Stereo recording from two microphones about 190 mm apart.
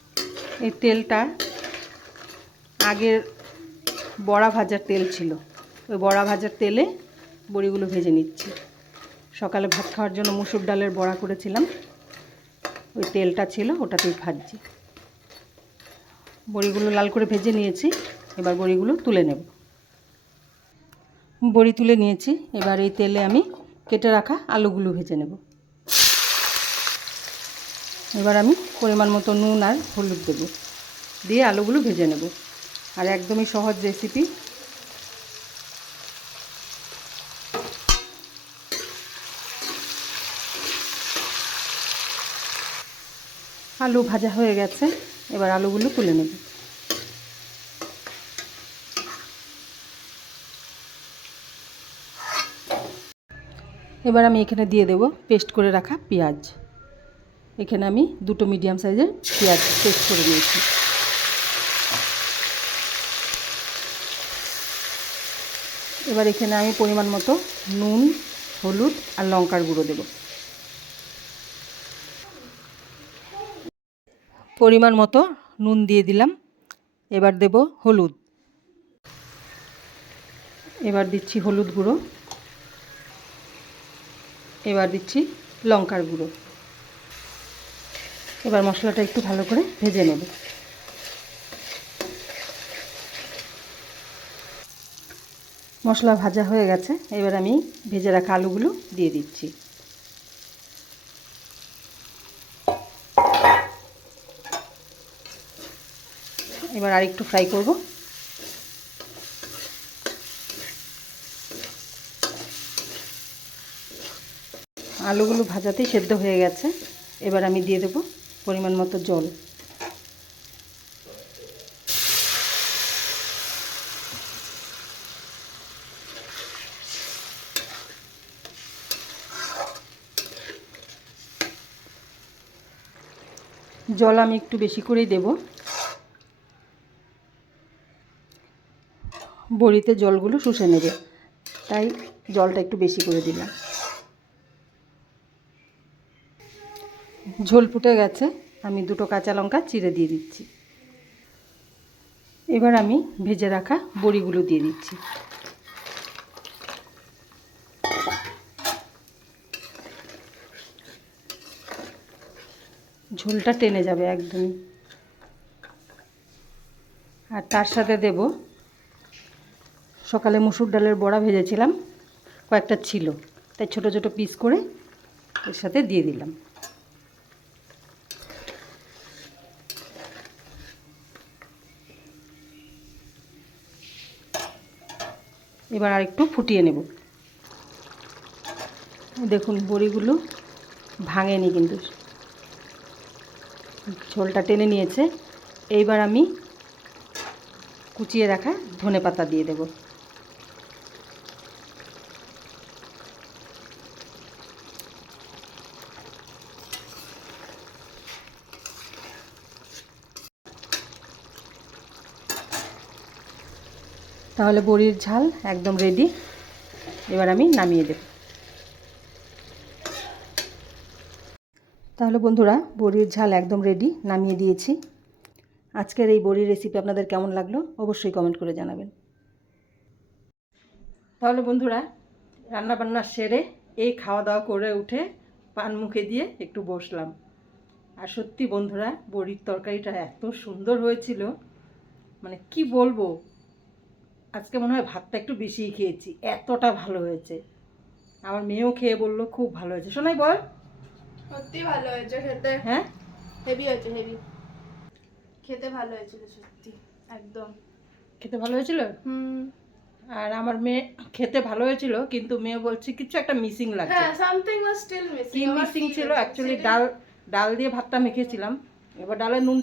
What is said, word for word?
এই তেলটা আগের বড়া ভাজার তেল ছিল, ওই বড়া ভাজার তেলে বড়িগুলো ভেজে নিচ্ছি। সকালে ভাত খাওয়ার জন্য মুসুর ডালের বড়া করেছিলাম, ওই তেলটা ছিল ওটাতেই ভাজছি। বড়িগুলো লাল করে ভেজে নিয়েছি, এবার বড়িগুলো তুলে নেব। বড়ি তুলে নিয়েছি, এবার এই তেলে আমি কেটে রাখা আলুগুলো ভেজে নেব। এবার আমি পরিমাণ মতো নুন আর হলুদ দেব, দিয়ে আলুগুলো ভেজে নেব। আর একদমই সহজ রেসিপি। আলু ভাজা হয়ে গেছে, এবার আলুগুলো তুলে নেব। এবার আমি এখানে দিয়ে দেব পেস্ট করে রাখা পেঁয়াজ। এখানে আমি দুটো মিডিয়াম সাইজের পেঁয়াজ পেস্ট করে নিয়েছি। এবার এখানে আমি পরিমাণ মতো নুন, হলুদ আর লঙ্কার গুঁড়ো দেব। পরিমাণ মতো নুন দিয়ে দিলাম। এবার দেব হলুদ। এবার দিচ্ছি হলুদ গুঁড়ো। এবার দিচ্ছি লঙ্কার গুঁড়ো। এবার মশলাটা একটু ভালো করে ভেজে নেব। মশলা ভাজা হয়ে গেছে, এবার আমি ভেজে রাখা আলুগুলো দিয়ে দিচ্ছি। এবার আরেকটু ফ্রাই করব। আলুগুলো ভাজাতেই সেদ্ধ হয়ে গেছে, এবার আমি দিয়ে দেব পরিমাণ মতো জল। জল আমি একটু বেশি করেই দেব। বড়িতে জলগুলো শুষে নেবে, তাই জলটা একটু বেশি করে দিলাম। ঝোল ফুটে গেছে, আমি দুটো কাঁচা লঙ্কা চিড়ে দিয়ে দিচ্ছি। এবার আমি ভেজে রাখা বড়িগুলো দিয়ে দিচ্ছি। ঝোলটা টেনে যাবে একদম। আর তার সাথে দেব সকালে মুসুর ডালের বড়া ভেজেছিলাম, কয়েকটা ছিল, তাই ছোট ছোট পিস করে এর সাথে দিয়ে দিলাম। এবার আর একটু ফুটিয়ে নেব। দেখুন বড়িগুলো ভাঙেনি, কিন্তু ঝোলটা টেনে নিয়েছে। এইবার আমি কুচিয়ে রাখা ধনেপাতা দিয়ে দেব। তাহলে বড়ির ঝাল একদম রেডি। এবার আমি নামিয়ে দেব। তাহলে বন্ধুরা বড়ির ঝাল একদম রেডি, নামিয়ে দিয়েছি। আজকের এই বড়ির রেসিপি আপনাদের কেমন লাগলো অবশ্যই কমেন্ট করে জানাবেন। তাহলে বন্ধুরা রান্নাবান্না সেরে এই খাওয়া দাওয়া করে উঠে পান মুখে দিয়ে একটু বসলাম। আর সত্যি বন্ধুরা বড়ির তরকারিটা এত সুন্দর হয়েছিল, মানে কি বলবো, আজকে মনে হয় ভাতটা একটু বেশিই খেয়েছি, এতটা ভালো হয়েছে। আমার মেয়েও খেয়ে বললো খুব ভালো হয়েছে। শোনাই বল, সত্যি ভালো হয়েছে খেতে। হ্যাঁ হেভি হয়েছে, হেভি খেতে ভালো হয়েছিল, সত্যি একদম খেতে ভালো হয়েছিল। হুম আর আমার মেয়ে খেতে ভালো হয়েছিল, কিন্তু মেয়ে বলছে কিছু একটা মিসিং লাগছে। হ্যাঁ সামথিং ওয়াজ স্টিল মিসিং। কি মিসিং ছিল? অ্যাকচুয়ালি ডাল ডাল দিয়ে ভাতটা মেখেছিলাম, এবার ডালে নুন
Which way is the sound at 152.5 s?
10° right (ahead or behind).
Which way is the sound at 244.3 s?
10° left (ahead or behind).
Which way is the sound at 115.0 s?
Centre (ahead or behind).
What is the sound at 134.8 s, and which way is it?
Speech, 5° right (ahead or behind).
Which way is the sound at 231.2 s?
10° left (ahead or behind).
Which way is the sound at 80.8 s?
5° right (ahead or behind).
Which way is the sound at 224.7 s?
15° right (ahead or behind).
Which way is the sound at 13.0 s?
5° right (ahead or behind).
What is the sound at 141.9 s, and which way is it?
Speech, 5° left (ahead or behind).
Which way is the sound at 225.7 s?
15° right (ahead or behind).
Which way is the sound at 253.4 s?
20° left (ahead or behind).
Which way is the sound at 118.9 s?
20° right (ahead or behind).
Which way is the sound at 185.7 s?
Centre (ahead or behind).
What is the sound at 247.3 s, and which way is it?
Speech, 10° left (ahead or behind).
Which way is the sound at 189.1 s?
10° right (ahead or behind).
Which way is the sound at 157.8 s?
5° right (ahead or behind).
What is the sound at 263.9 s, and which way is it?
A woman's voice, 60° left (ahead or behind).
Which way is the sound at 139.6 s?
30° right (ahead or behind).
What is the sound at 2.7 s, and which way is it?
Speech, centre (ahead or behind).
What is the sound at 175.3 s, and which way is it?
Stir, 15° right (ahead or behind).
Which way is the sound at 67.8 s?
5° right (ahead or behind).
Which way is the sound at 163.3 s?
Centre (ahead or behind).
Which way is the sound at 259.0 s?
20° left (ahead or behind).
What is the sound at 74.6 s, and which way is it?
Speech, 55° right (ahead or behind).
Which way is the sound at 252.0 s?
65° left (ahead or behind).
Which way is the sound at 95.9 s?
20° right (ahead or behind).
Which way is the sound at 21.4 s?
35° right (ahead or behind).